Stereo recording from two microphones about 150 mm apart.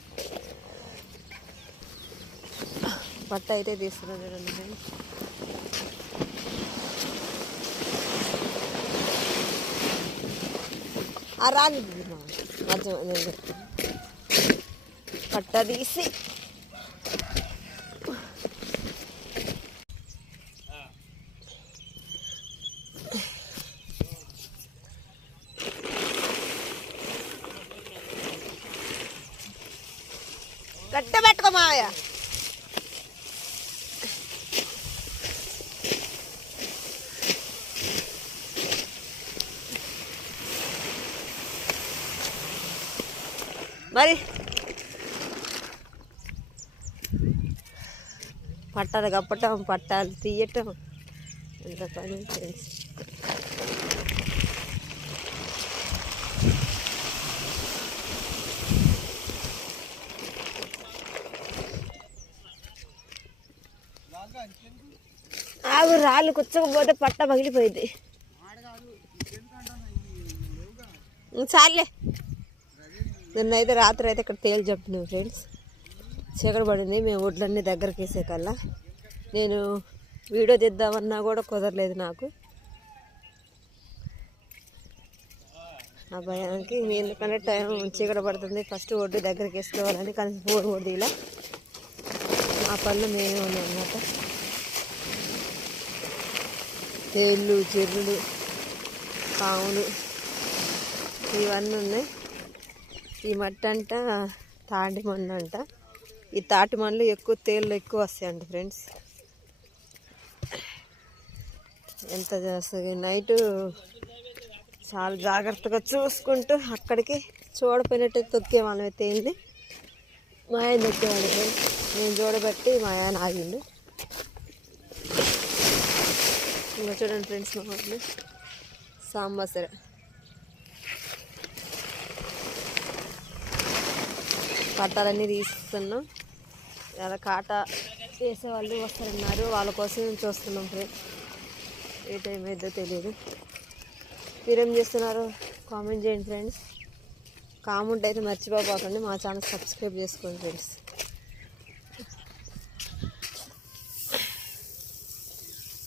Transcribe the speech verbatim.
పట్ట అయితే తీస్తున్నాను చూడండి ఫ్రెండ్స్. ఆ రాజు మధ్య నేను చెప్తాను. పట్ట తీసి గట్ట పెట్టుకో మావయ్య. మరి పట్టాలు కప్పటం, పట్టాలు తీయటం ఎంత పని ఫ్రెండ్స్. ఆగు, రాళ్ళు కుచ్చకపోతే పట్ట పగిలిపోయింది. చాలే, నిన్నైతే రాత్రి అయితే ఇక్కడ తేలి చెప్పినాం ఫ్రెండ్స్. చీకటి పడింది, మేము ఒడ్లన్నీ దగ్గరికి వేసే కల్లా. నేను వీడియో తీద్దామన్నా కూడా కుదరలేదు నాకు. ఆ భయానికి ఎందుకంటే టైం చీకటి పడుతుంది, ఫస్ట్ ఒడ్డు దగ్గరికి వేసుకోవాలని. కానీ ఫోన్ కూడా ఇలా ఆ పనులు మేమే ఉన్నాం అన్నమాట. తేళ్ళు, చెర్రులు, పాములు ఇవన్నీ ఉన్నాయి. ఈ మట్టి అంట తాటి మన్ను అంట. ఈ తాటి మన్నులు ఎక్కువ తేళ్ళు ఎక్కువ వస్తాయండి ఫ్రెండ్స్. ఎంత చేస్తుంది నైటు చాలా జాగ్రత్తగా చూసుకుంటూ అక్కడికి చూడపోయినట్టు తొక్కే వాళ్ళమే తేలింది. మా ఆయన తొక్కేవాళ్ళు ఫ్రెండ్స్. నేను చూడబట్టి మా ఆయన ఆగిండు. ఇంకా చూడండి ఫ్రెండ్స్, మా ఊళ్ళో సాంబసర పట్టాలన్నీ తీస్తున్నాం. ఇలా కాటా చేసేవాళ్ళు వస్తారన్నారు, వాళ్ళ కోసం చూస్తున్నాం ఫ్రెండ్స్. ఏ టైం అయిద్దో తెలియదు. మీరేం చేస్తున్నారో కామెంట్ చేయండి ఫ్రెండ్స్. కామెంట్ అయితే మర్చిపోకండి. మా ఛానల్ సబ్స్క్రైబ్ చేసుకోండి ఫ్రెండ్స్.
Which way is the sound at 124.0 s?
40° left (ahead or behind).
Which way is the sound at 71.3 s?
25° right (ahead or behind).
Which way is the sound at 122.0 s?
15° right (ahead or behind).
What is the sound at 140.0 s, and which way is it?
Speech, 15° right (ahead or behind).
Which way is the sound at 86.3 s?
25° right (ahead or behind).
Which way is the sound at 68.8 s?
60° left (ahead or behind).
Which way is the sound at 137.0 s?
10° left (ahead or behind).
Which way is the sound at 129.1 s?
20° right (ahead or behind).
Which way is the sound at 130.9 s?
90° left.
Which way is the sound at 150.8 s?
50° left (ahead or behind).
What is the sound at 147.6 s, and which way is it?
A woman's voice, 20° right (ahead or behind).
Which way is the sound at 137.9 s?
10° left (ahead or behind).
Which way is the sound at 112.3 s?
20° right (ahead or behind).